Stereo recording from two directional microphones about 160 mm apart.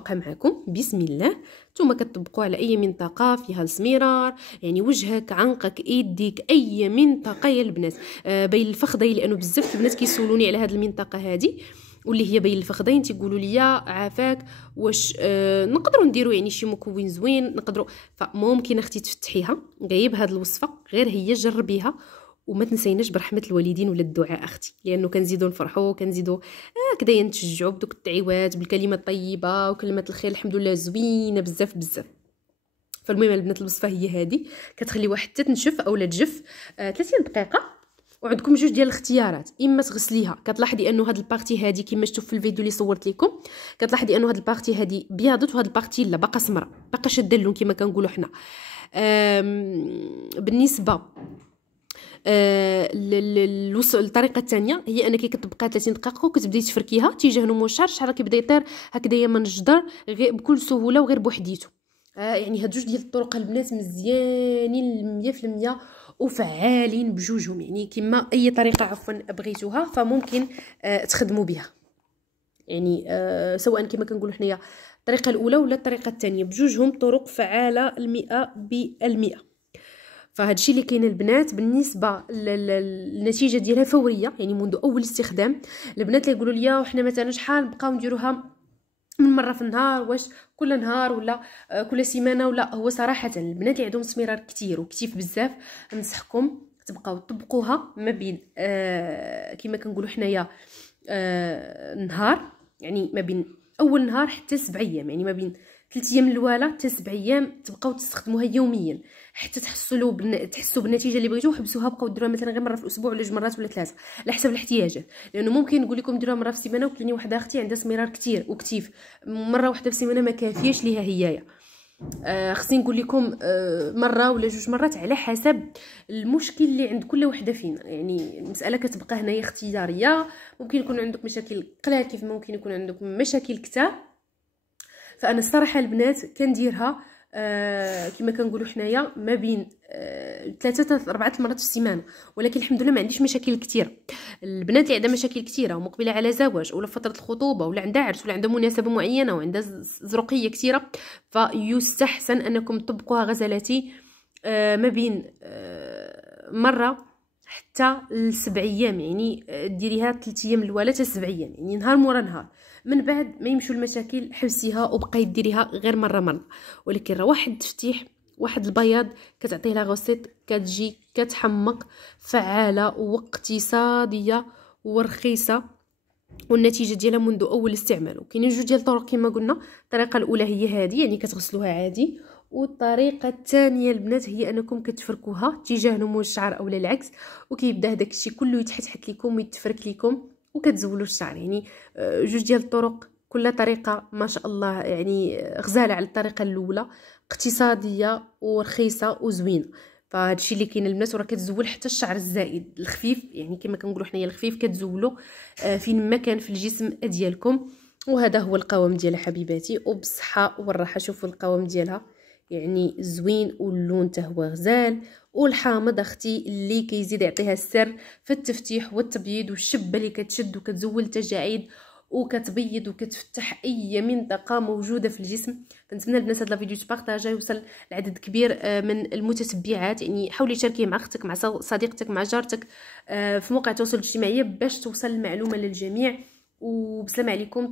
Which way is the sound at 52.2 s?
35° left (ahead or behind).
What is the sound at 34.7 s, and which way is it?
Speech, 5° left (ahead or behind).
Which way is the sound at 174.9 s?
50° left (ahead or behind).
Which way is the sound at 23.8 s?
45° left (ahead or behind).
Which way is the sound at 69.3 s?
Centre (ahead or behind).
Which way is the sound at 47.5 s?
35° left (ahead or behind).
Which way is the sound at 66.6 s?
55° right (ahead or behind).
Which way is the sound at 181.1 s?
35° left (ahead or behind).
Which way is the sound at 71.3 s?
20° left (ahead or behind).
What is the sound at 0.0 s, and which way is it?
A woman's voice, 20° left (ahead or behind).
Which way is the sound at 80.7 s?
25° left (ahead or behind).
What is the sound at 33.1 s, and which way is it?
Speech, 35° left (ahead or behind).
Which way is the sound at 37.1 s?
10° left (ahead or behind).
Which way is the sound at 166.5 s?
45° left (ahead or behind).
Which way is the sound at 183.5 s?
25° left (ahead or behind).